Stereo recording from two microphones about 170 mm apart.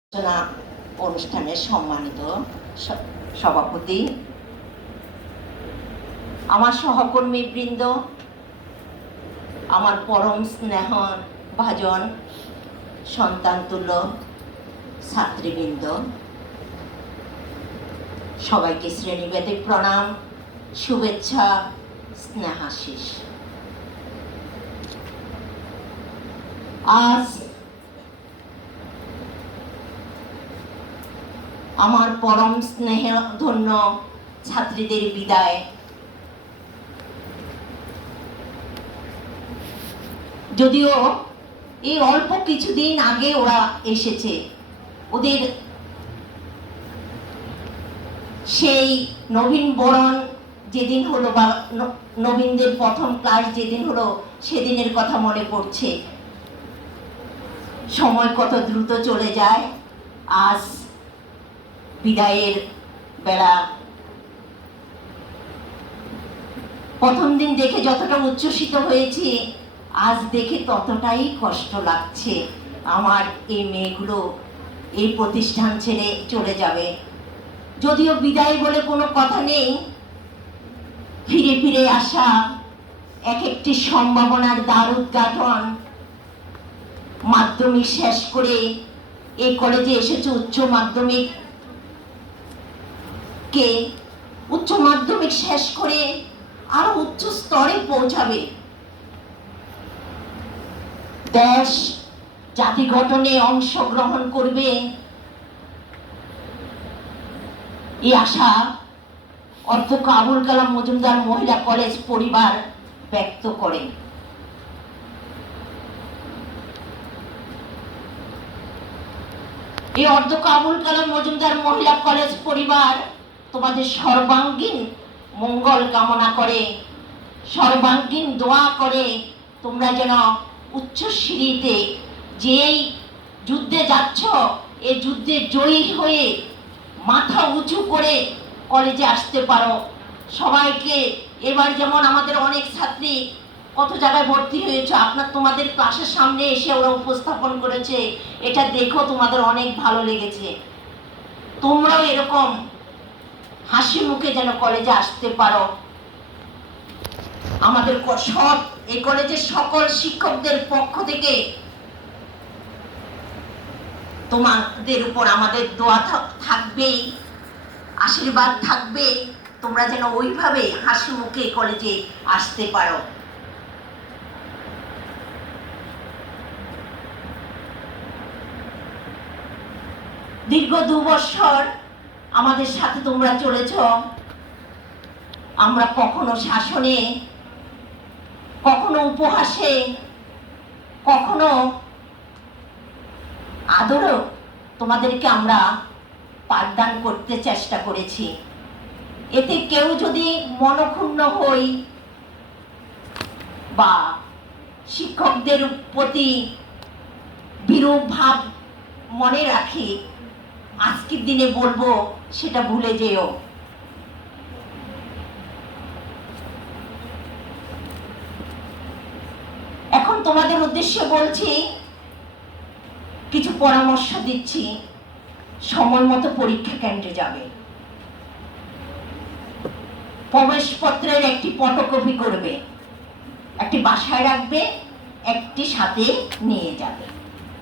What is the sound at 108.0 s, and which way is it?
Speech, 40° left (ahead or behind).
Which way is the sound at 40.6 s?
40° left (ahead or behind).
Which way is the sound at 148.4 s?
45° left (ahead or behind).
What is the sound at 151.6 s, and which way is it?
Speech, 45° left (ahead or behind).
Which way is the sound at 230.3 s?
40° left (ahead or behind).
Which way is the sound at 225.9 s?
40° left (ahead or behind).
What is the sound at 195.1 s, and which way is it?
A woman's voice, 30° left (ahead or behind).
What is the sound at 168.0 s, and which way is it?
A woman's voice, 30° left (ahead or behind).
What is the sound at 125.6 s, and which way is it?
Speech, 40° left (ahead or behind).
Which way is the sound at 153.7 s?
40° left (ahead or behind).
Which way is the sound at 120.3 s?
45° left (ahead or behind).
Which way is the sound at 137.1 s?
40° left (ahead or behind).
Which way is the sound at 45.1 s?
35° left (ahead or behind).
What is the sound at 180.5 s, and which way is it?
A woman's voice, 15° left (ahead or behind).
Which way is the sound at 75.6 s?
30° left (ahead or behind).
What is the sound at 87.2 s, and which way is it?
Speech, 40° left (ahead or behind).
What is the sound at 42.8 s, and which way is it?
A woman's voice, 40° left (ahead or behind).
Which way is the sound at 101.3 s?
40° left (ahead or behind).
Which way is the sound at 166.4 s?
30° left (ahead or behind).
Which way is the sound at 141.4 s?
45° left (ahead or behind).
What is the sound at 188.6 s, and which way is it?
A woman's voice, 35° left (ahead or behind).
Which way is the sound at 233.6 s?
35° left (ahead or behind).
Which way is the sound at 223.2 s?
40° left (ahead or behind).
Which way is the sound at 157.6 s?
40° left (ahead or behind).